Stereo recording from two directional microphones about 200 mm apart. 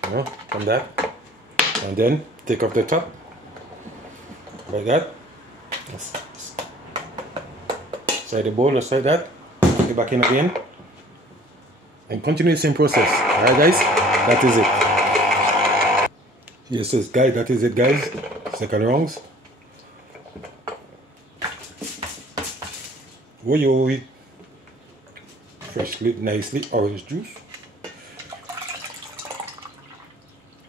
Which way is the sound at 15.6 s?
Centre (ahead or behind).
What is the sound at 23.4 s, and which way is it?
Speech, 45° right (ahead or behind).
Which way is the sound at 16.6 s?
30° right (ahead or behind).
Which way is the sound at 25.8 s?
45° right (ahead or behind).